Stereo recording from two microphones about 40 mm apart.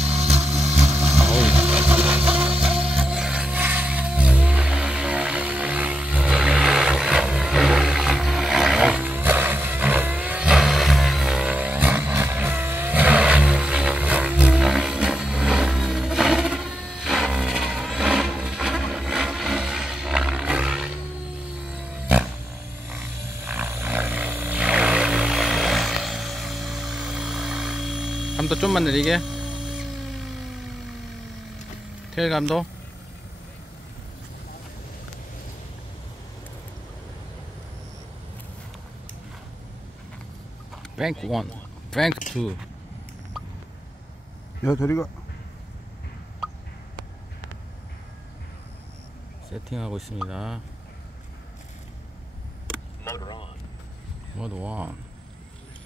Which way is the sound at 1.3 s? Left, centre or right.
Right.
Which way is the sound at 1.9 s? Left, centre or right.
Right.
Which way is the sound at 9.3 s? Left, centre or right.
Right.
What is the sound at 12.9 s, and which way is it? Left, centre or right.
Vehicle, right.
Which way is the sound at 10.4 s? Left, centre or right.
Centre.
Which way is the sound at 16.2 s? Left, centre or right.
Centre.